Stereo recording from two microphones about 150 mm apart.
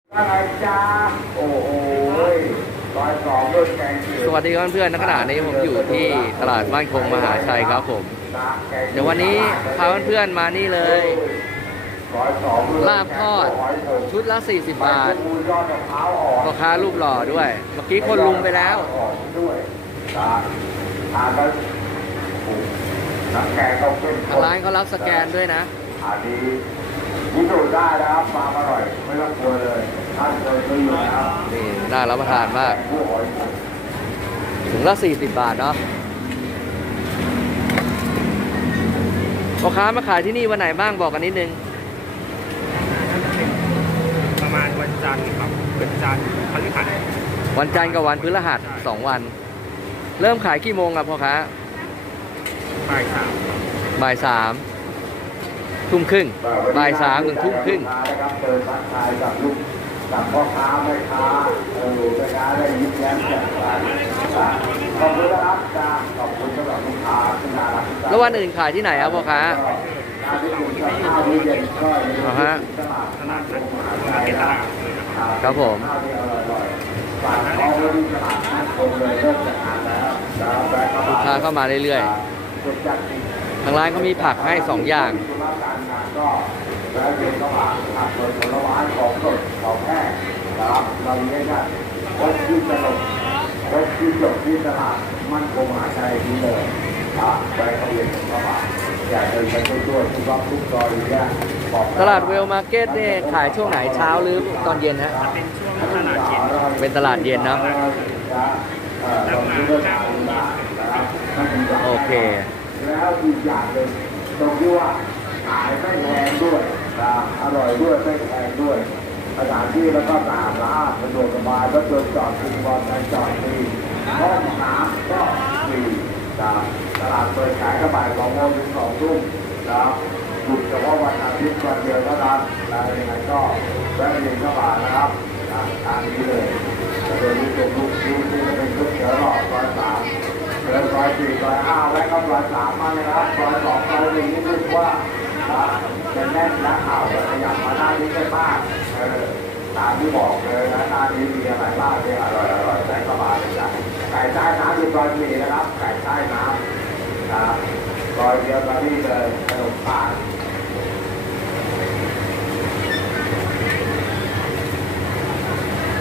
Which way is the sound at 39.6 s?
5° left (ahead or behind).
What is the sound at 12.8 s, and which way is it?
Speech, 30° left (ahead or behind).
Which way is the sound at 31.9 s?
Centre (ahead or behind).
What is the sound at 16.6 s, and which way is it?
Speech, 10° left (ahead or behind).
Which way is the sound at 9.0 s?
10° left (ahead or behind).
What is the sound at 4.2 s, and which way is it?
Speech, 10° left (ahead or behind).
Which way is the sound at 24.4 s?
30° left (ahead or behind).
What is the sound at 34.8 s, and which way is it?
Speech, centre (ahead or behind).